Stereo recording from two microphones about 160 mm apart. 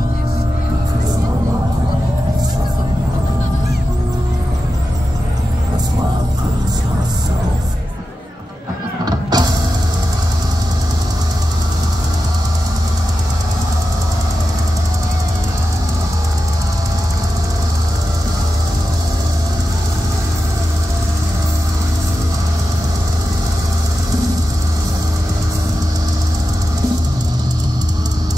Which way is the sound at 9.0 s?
25° right (ahead or behind).